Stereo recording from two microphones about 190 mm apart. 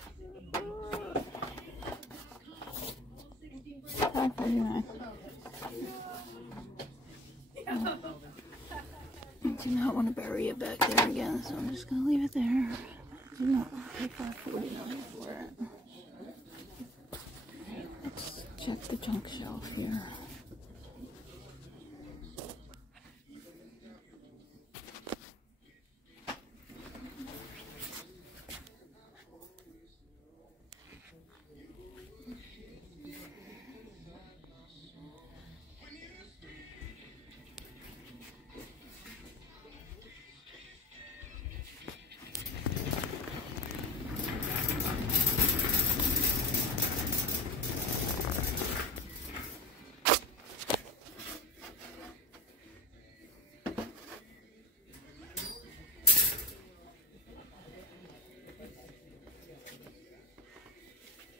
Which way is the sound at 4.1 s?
15° left (ahead or behind).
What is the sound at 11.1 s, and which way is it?
Speech, centre (ahead or behind).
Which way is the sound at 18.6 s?
25° left (ahead or behind).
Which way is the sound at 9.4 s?
10° left (ahead or behind).